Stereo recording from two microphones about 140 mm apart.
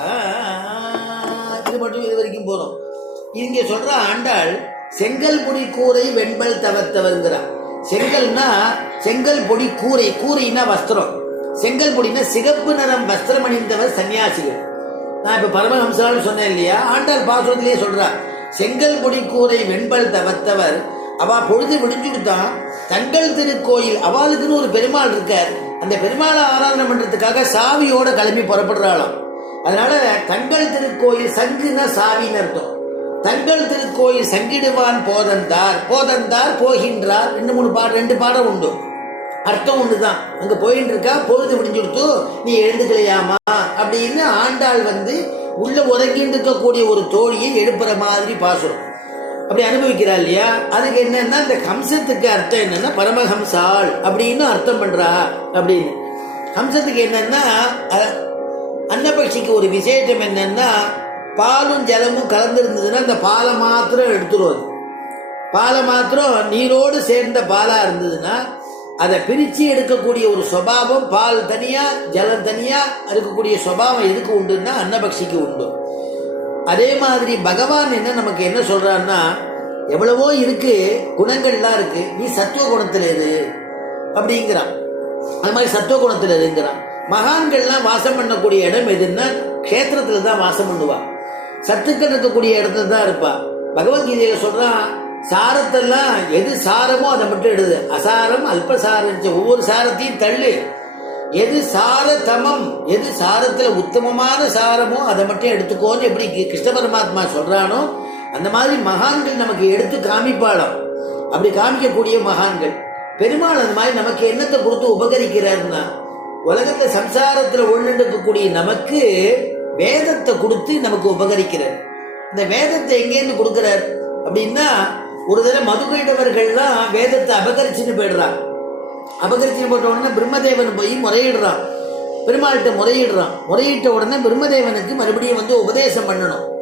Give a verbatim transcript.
இது மட்டும் இது வரைக்கும் போதும். இங்கே சொல்ற ஆண்டாள் செங்கல் பொடி கூரை வெண்பல் தவத்தவர்ங்கிறார். செங்கல்னா செங்கல் பொடி கூரை, கூரைன்னா வஸ்திரம், செங்கல் பொடினா சிகப்பு நிறம் வஸ்திரம் அணிந்தவர் சன்னியாசிகள். நான் இப்ப பரமஹம்சரால் சொன்னேன் இல்லையா, ஆண்டாள் பாசுரத்திலேயே சொல்றார் செங்கல் பொடி கூரை வெண்பல் தவத்தவர். அவ பொழுது விடிஞ்சுடுத்தான் தங்கள் திருக்கோயில், அவளுக்குன்னு ஒரு பெருமாள் இருக்கார், அந்த பெருமாளை ஆராதனை பண்றதுக்காக சாவியோட கிளம்பி புறப்படுறாளாம். அதனால தங்கள் திருக்கோயில், சங்குன்னா சாவின்னு அர்த்தம். தங்கள் திருக்கோயில் சங்கிடுவான் போதந்தார், போதந்தார் போகின்றார், ரெண்டு மூணு பாடம் ரெண்டு பாடம் உண்டு, அர்த்தம் ஒண்ணுதான். அங்க போயிட்டு இருக்கா, பொழுது விடிஞ்சுடுத்து நீ எழுந்துக்கலையாமா அப்படின்னு ஆண்டாள் வந்து உள்ள உறங்கிட்டு இருக்கக்கூடிய ஒரு தோழியை எழுப்புற மாதிரி பாசுரம் அப்படி அனுபவிக்கிறா இல்லையா. அதுக்கு என்னன்னா இந்த ஹம்சத்துக்கு அர்த்தம் என்னன்னா பரமஹம்சாள் அப்படின்னு அர்த்தம் பண்றா அப்படின்னு. ஹம்சத்துக்கு என்னன்னா அன்னபட்சிக்கு ஒரு விசேஷம் என்னன்னா பாலும் ஜலமும் கலந்துருந்ததுன்னா அந்த பாலை மாத்திரம் எடுத்துருவது. பாலை மாத்திரம் நீரோடு சேர்ந்த பாலா இருந்ததுன்னா அதை பிரிச்சு எடுக்கக்கூடிய ஒரு சுபாவம், பால் தனியா ஜலம் தனியா இருக்கக்கூடிய சுபாவம் எதுக்கு உண்டுன்னா அன்னபக்ஷிக்கு உண்டு. அதே மாதிரி பகவான் என்ன நமக்கு என்ன சொல்றான்னா, எவ்வளவோ இருக்கு குணங்கள்லாம் இருக்கு, நீ சத்துவ குணத்துல இரு அப்படிங்கிறான். அது மாதிரி சத்துவ குணத்துல இருங்கிறான். மகான்கள்லாம் வாசம் பண்ணக்கூடிய இடம் எதுன்னா க்ஷேத்திரத்துல தான் வாசம் பண்ணுவா, சத்துக்கள் இருக்கக்கூடிய இடத்துல தான் இருப்பா. பகவத்கீதையில சொல்றான் சாரத்தெல்லாம் எது சாரமோ அதை மட்டும் எடுது, அசாரம் அல்பசாரம் ஒவ்வொரு சாரத்தையும் தள்ளு, எது சார தமம் எது சாரத்துல உத்தமமான சாரமோ அதை மட்டும் எடுத்துக்கோன்னு எப்படி கிருஷ்ண பரமாத்மா சொல்றானோ அந்த மாதிரி மகான்கள் நமக்கு எடுத்து காமிப்பாளாம். அப்படி காமிக்கக்கூடிய மகான்கள் பெருமாள் அந்த மாதிரி நமக்கு என்னத்தை கொடுத்து உபகரிக்கிறாருன்னா, உலகத்துல சம்சாரத்துல ஒழுங்கக்கூடிய நமக்கு வேதத்தை கொடுத்து நமக்கு உபகரிக்கிறார். இந்த வேதத்தை எங்கேருந்து கொடுக்கிறார் அப்படின்னா, ஒரு தடவை மதுகைடவர்கள்லாம் வேதத்தை அபகரிச்சுன்னு போயிடுறான். அபகரிச்சுன்னு போட்ட உடனே பிரம்மதேவன் போய் முறையிடுறான், பெருமாள்கிட்ட முறையிடுறான். முறையிட்ட உடனே பிரம்மதேவனுக்கு மறுபடியும் வந்து உபதேசம் பண்ணணும்.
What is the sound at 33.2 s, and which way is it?
Speech, 45° left (ahead or behind).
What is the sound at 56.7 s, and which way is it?
Speech, 45° left (ahead or behind).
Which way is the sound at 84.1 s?
45° left (ahead or behind).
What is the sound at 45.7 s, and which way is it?
Speech, 40° left (ahead or behind).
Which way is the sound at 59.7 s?
45° left (ahead or behind).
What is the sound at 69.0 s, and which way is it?
A man's voice, 40° left (ahead or behind).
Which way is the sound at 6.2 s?
35° left (ahead or behind).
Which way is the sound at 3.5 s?
50° left (ahead or behind).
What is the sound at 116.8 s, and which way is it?
A man's voice, 45° left (ahead or behind).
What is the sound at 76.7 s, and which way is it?
A man's voice, 40° left (ahead or behind).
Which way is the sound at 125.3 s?
45° left (ahead or behind).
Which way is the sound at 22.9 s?
40° left (ahead or behind).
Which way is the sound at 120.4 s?
45° left (ahead or behind).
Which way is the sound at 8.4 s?
40° left (ahead or behind).